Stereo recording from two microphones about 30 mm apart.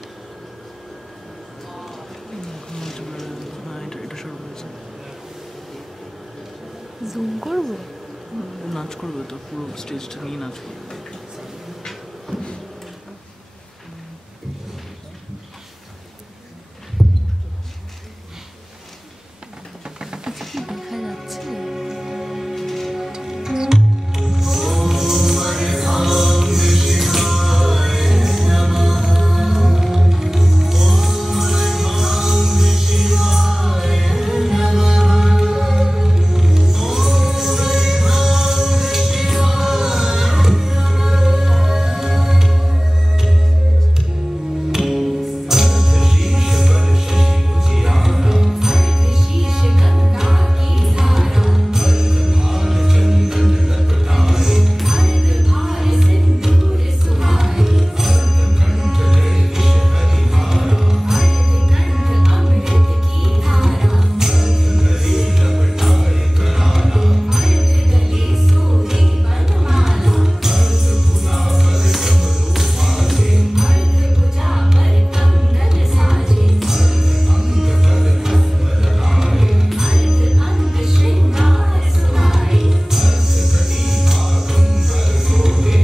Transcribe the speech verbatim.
Zoom করবো, নাচ করবে তো, পুরো স্টেজটা নিয়ে নাচ করবে।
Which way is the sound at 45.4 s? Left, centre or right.
Centre.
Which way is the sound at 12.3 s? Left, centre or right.
Centre.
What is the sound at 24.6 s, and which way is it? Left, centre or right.
Music, centre.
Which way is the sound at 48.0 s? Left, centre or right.
Centre.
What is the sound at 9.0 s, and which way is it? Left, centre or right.
Speech, centre.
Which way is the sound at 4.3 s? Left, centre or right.
Centre.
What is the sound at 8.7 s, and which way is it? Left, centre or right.
Speech, centre.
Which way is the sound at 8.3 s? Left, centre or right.
Centre.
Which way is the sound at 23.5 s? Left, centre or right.
Right.